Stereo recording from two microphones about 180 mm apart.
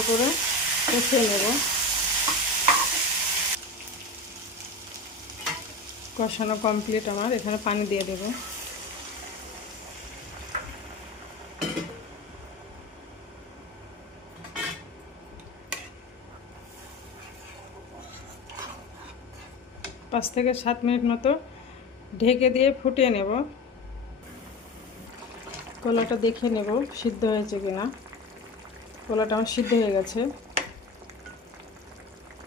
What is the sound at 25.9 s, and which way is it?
Speech, 20° left (ahead or behind).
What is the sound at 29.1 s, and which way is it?
Speech, 20° left (ahead or behind).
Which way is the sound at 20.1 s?
35° left (ahead or behind).